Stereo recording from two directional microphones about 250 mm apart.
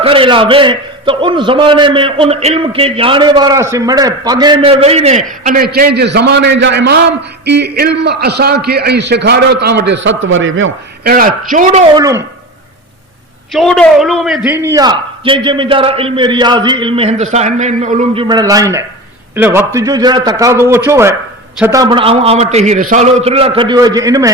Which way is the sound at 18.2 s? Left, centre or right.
Centre.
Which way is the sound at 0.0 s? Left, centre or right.
Right.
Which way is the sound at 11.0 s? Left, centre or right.
Right.